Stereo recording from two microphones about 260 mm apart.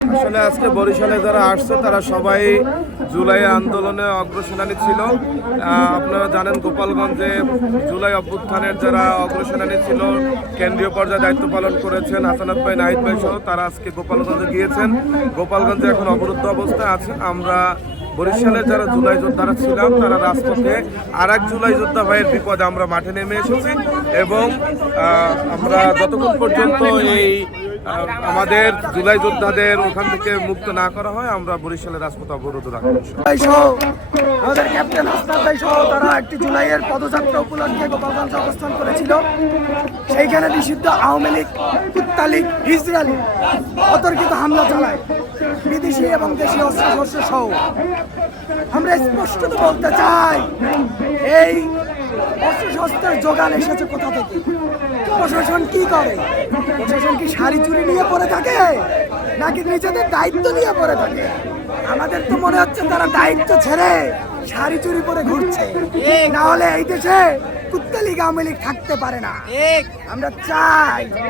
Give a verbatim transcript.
আসলে আজকে বরিশালে যারা আসছে তারা সবাই জুলাই আন্দোলনে অগ্রসেনানী ছিল। আপনারা জানেন গোপালগঞ্জে জুলাই অভ্যুত্থানের যারা অগ্রসেনানী ছিল, কেন্দ্রীয় পর্যায়ে দায়িত্ব পালন করেছেন হাসানাত ভাই, নাহিদ ভাই সহ, তারা আজকে গোপালগঞ্জে গিয়েছেন। গোপালগঞ্জে এখন অবরুদ্ধ অবস্থায় আছে। আমরা বরিশালের যারা জুলাই যোদ্ধারা ছিলাম তারা রাজপথে আর এক জুলাই যোদ্ধা ভাইয়ের বিপদে আমরা মাঠে নেমে এসেছি এবং আমরা যতক্ষণ পর্যন্ত এই আমাদের জুলাই যোদ্ধাদের ওখান থেকে মুক্ত না করা হয় আমরা বরিশালের রাজপথ অবরোধ রাখবো। আমাদের ক্যাপ্টেন হাসনাত ভাই সহ তারা একটি জুলাইয়ের পদযাত্রা উপলক্ষে গোপালগঞ্জে অবস্থান করেছিল। সেইখানে নিষিদ্ধ আওয়ামী লীগ, কুত্তালীগ, ইসরায়েলি অতর্কিত হামলা চালায়, বিদেশি এবং দেশীয় অস্ত্রশস্ত্র সহ। আমরা স্পষ্টত বলতে চাই এই অস্ত্রশস্ত্রের যোগান এসেছে কোথা থেকে? প্রশাসন কি করে? প্রশাসন কি শাড়ি চুরি নিয়ে পড়ে থাকে নাকি নিজেদের দায়িত্ব নিয়ে পড়ে থাকে? আমাদের তো মনে হচ্ছে তারা দায়িত্ব ছেড়ে শাড়ি চুরি করে ঘুরছে, না হলে এই দেশে কুত্তালীগ আওয়ামী লীগ থাকতে পারে না। আমরা চাই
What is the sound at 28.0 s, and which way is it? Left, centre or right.
Speech, centre.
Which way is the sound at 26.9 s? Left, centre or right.
Centre.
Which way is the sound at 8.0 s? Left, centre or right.
Centre.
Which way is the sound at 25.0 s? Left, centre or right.
Centre.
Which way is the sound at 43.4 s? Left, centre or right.
Left.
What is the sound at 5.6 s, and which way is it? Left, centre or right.
Speech, centre.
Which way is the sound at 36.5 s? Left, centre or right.
Centre.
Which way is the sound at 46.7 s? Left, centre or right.
Left.